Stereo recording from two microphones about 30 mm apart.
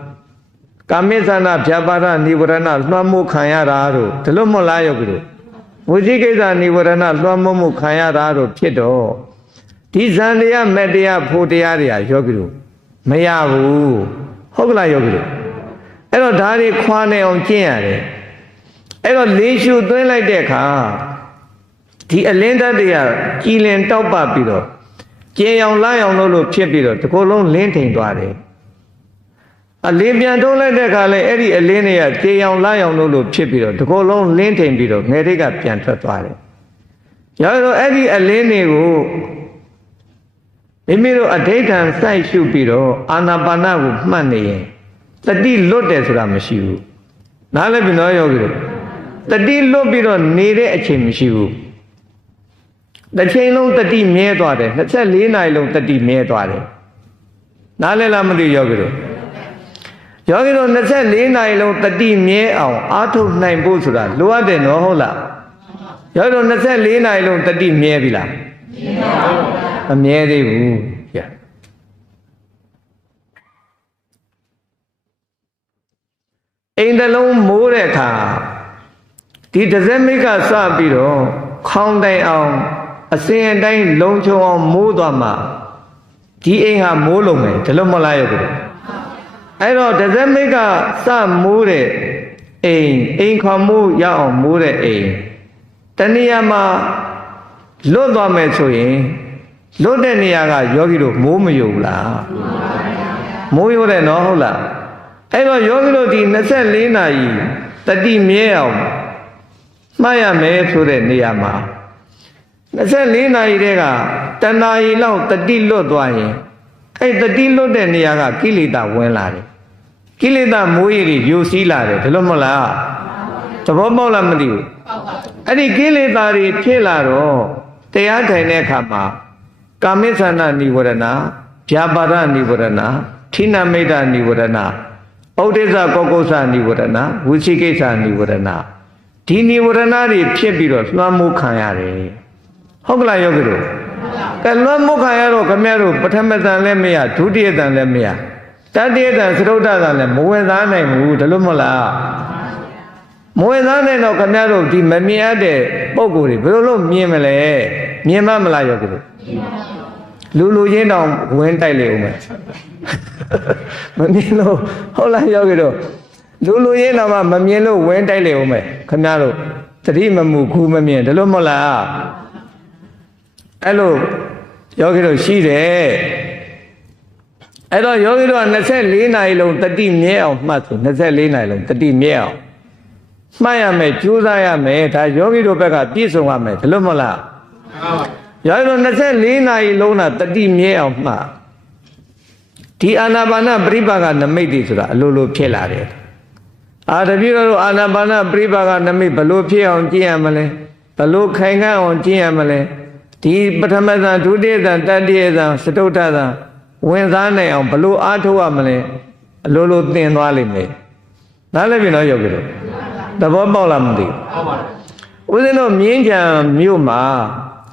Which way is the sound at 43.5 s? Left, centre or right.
Right.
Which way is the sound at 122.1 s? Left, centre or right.
Right.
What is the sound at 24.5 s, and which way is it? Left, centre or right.
A man's voice, centre.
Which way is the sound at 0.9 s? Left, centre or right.
Centre.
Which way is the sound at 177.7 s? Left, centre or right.
Centre.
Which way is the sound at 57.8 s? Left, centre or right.
Centre.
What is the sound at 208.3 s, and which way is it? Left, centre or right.
A man's voice, centre.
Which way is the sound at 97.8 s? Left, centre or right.
Centre.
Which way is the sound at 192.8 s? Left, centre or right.
Centre.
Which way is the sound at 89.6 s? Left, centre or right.
Right.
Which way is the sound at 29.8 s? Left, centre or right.
Right.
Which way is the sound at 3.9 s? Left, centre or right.
Centre.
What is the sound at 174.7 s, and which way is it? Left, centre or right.
A man's voice, centre.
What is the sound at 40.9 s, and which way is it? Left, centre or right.
A man's voice, right.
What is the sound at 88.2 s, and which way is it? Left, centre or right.
Speech, centre.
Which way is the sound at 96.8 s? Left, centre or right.
Centre.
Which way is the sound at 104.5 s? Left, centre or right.
Centre.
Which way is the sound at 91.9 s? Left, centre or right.
Centre.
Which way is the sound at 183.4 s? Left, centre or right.
Centre.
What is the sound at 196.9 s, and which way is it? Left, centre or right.
A man's voice, centre.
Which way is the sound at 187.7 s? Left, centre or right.
Centre.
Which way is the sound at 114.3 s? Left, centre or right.
Right.